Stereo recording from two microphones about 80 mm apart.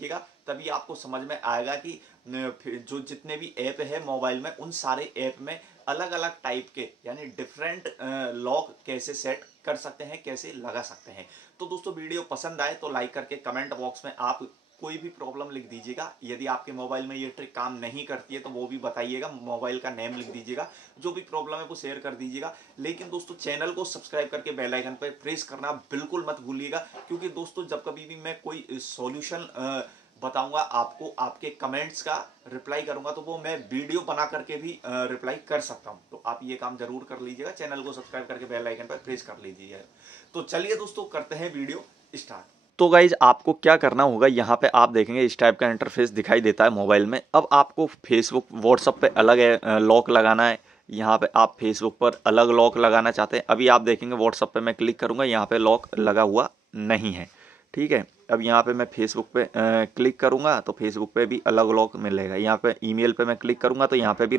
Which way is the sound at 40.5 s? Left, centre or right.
Right.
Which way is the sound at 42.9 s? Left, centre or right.
Centre.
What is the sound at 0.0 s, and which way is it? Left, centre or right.
Speech, right.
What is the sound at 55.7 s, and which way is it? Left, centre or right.
Speech, right.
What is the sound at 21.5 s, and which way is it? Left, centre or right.
Speech, right.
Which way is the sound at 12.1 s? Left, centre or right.
Right.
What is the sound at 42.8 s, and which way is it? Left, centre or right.
Speech, centre.